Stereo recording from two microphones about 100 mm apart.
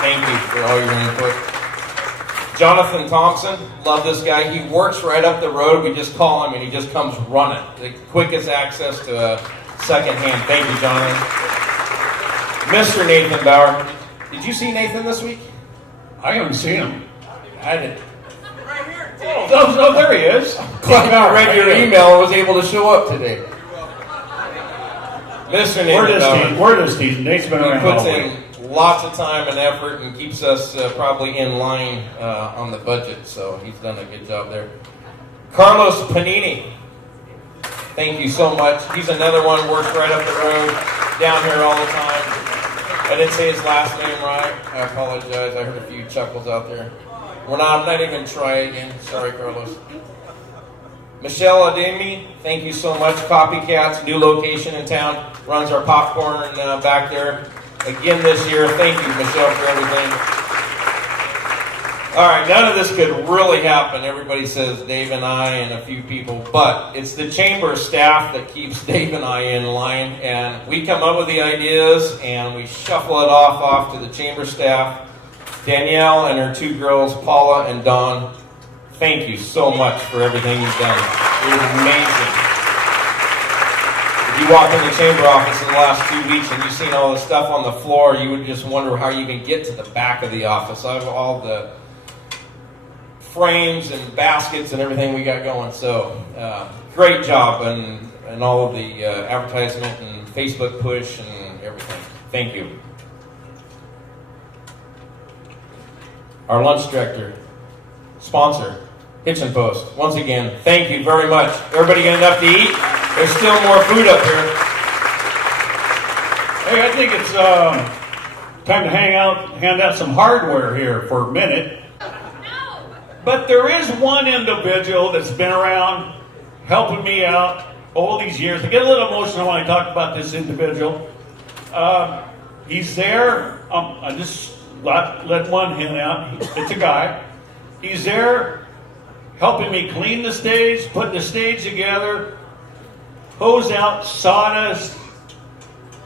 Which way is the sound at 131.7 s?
20° right (ahead or behind).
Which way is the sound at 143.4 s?
20° right (ahead or behind).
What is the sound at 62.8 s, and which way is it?
Speech, 25° right (ahead or behind).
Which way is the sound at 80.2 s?
10° right (ahead or behind).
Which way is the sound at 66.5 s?
20° right (ahead or behind).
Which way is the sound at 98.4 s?
20° right (ahead or behind).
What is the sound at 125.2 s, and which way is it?
A man's voice, 20° right (ahead or behind).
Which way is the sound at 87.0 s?
20° right (ahead or behind).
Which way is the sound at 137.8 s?
20° right (ahead or behind).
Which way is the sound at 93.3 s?
20° right (ahead or behind).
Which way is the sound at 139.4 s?
20° right (ahead or behind).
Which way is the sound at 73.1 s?
20° right (ahead or behind).